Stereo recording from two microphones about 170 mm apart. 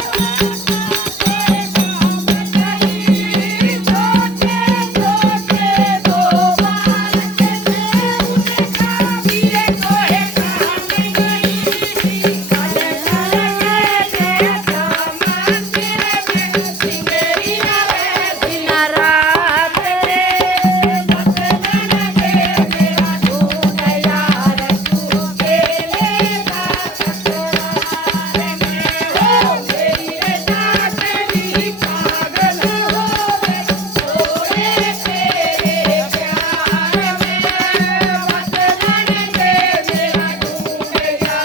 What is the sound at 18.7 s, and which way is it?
Music, centre (ahead or behind).